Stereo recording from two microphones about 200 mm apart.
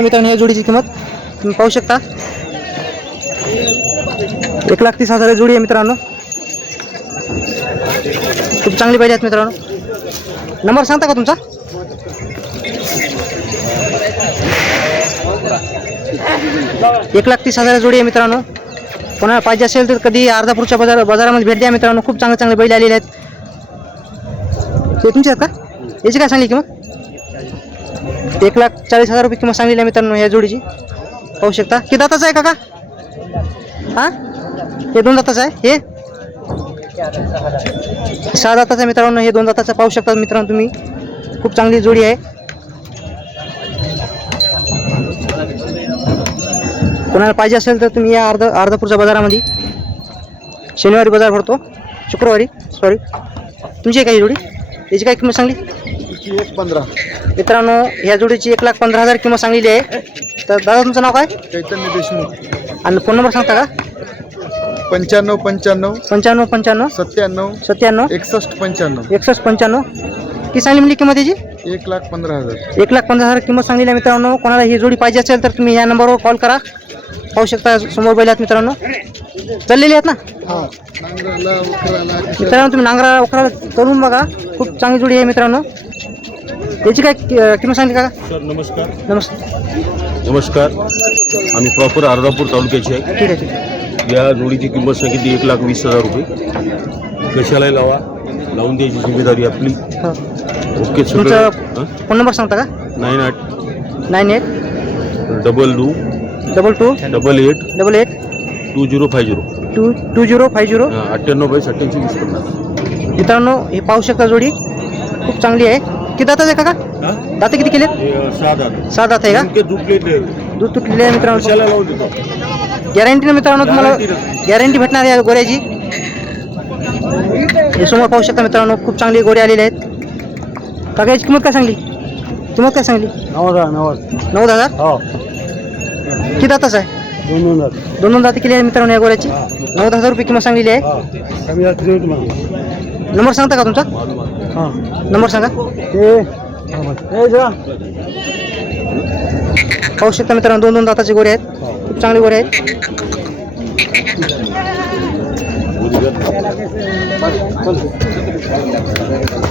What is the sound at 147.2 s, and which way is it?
Speech, 15° left (ahead or behind).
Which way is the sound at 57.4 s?
10° right (ahead or behind).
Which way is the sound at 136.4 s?
Centre (ahead or behind).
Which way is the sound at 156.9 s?
55° left (ahead or behind).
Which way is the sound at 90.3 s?
Centre (ahead or behind).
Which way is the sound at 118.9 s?
Centre (ahead or behind).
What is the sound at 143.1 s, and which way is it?
Speech, centre (ahead or behind).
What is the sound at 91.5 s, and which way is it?
Speech, centre (ahead or behind).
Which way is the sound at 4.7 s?
10° right (ahead or behind).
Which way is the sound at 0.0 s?
25° right (ahead or behind).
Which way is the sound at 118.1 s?
45° left (ahead or behind).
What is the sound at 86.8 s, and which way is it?
Speech, 10° right (ahead or behind).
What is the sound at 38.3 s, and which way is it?
Speech, centre (ahead or behind).